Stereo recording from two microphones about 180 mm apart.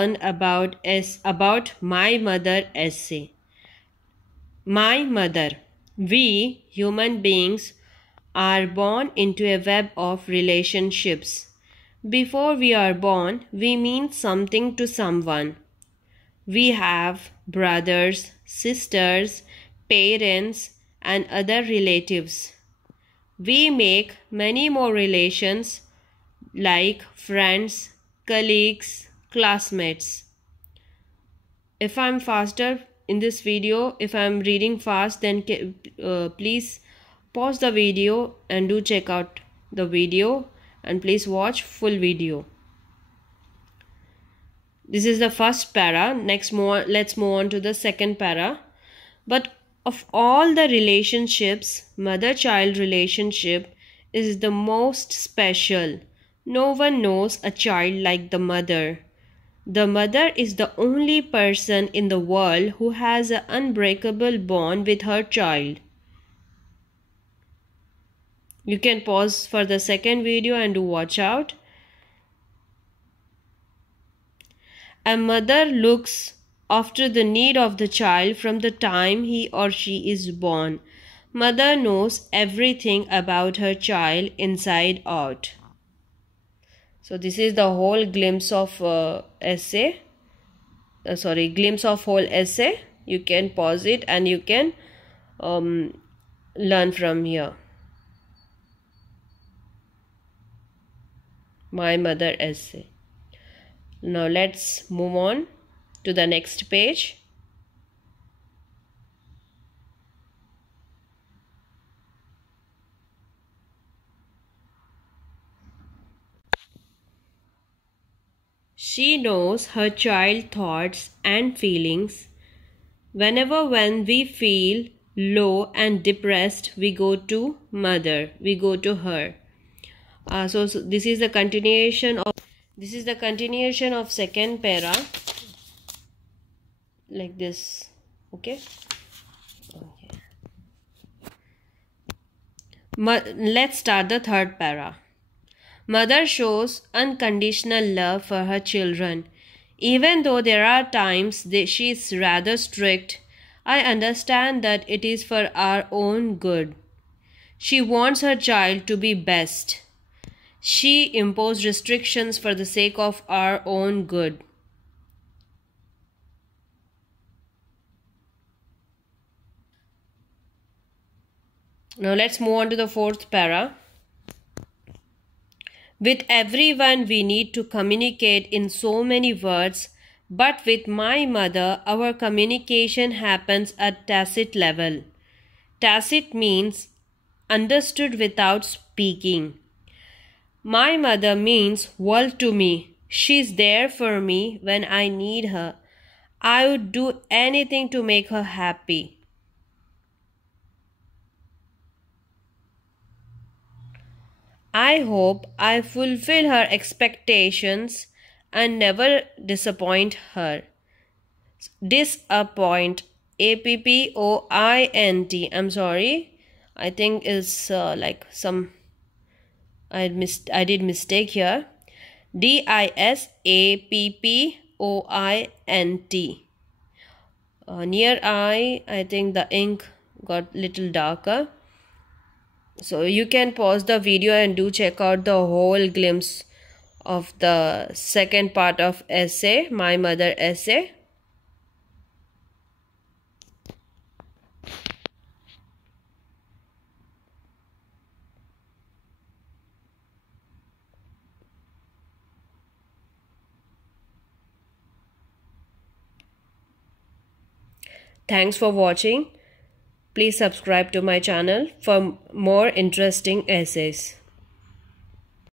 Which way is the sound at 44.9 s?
Centre (ahead or behind).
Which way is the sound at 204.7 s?
5° right (ahead or behind).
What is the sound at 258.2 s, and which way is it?
Speech, 15° right (ahead or behind).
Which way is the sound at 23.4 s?
5° right (ahead or behind).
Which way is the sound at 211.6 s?
5° right (ahead or behind).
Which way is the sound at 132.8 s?
Centre (ahead or behind).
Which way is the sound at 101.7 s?
5° right (ahead or behind).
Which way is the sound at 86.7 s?
5° right (ahead or behind).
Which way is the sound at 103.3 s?
5° right (ahead or behind).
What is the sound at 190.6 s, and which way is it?
Speech, 5° right (ahead or behind).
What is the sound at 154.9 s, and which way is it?
Speech, 5° right (ahead or behind).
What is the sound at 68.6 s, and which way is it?
Speech, 5° right (ahead or behind).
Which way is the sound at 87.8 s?
5° right (ahead or behind).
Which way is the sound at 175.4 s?
5° right (ahead or behind).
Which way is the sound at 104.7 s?
5° right (ahead or behind).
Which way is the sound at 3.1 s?
Centre (ahead or behind).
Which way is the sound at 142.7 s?
5° right (ahead or behind).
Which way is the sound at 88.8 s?
5° right (ahead or behind).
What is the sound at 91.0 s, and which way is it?
A woman's voice, 5° right (ahead or behind).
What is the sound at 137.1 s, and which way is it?
A woman's voice, centre (ahead or behind).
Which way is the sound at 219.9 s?
Centre (ahead or behind).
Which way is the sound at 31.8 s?
Centre (ahead or behind).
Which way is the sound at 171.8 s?
5° right (ahead or behind).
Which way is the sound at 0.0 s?
5° right (ahead or behind).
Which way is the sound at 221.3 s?
5° right (ahead or behind).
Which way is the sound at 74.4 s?
5° right (ahead or behind).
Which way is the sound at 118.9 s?
5° right (ahead or behind).